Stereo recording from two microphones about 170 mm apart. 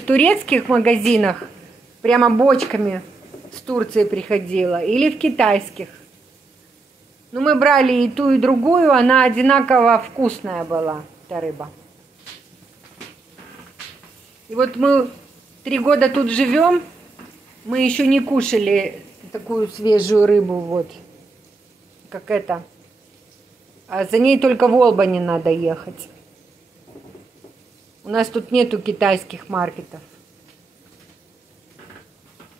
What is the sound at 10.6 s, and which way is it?
Speech, 15° right (ahead or behind).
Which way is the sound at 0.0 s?
5° left (ahead or behind).